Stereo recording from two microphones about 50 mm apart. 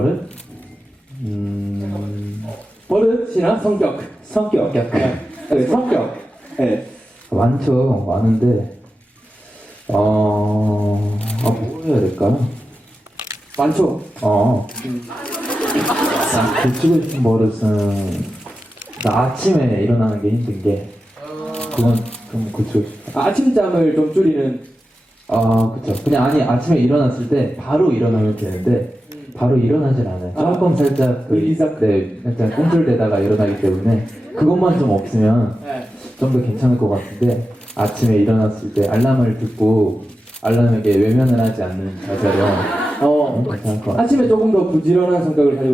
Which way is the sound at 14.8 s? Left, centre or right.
Left.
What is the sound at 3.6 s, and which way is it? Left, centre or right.
Mantra, left.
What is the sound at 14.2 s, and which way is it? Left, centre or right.
Mantra, left.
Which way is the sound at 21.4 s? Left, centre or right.
Centre.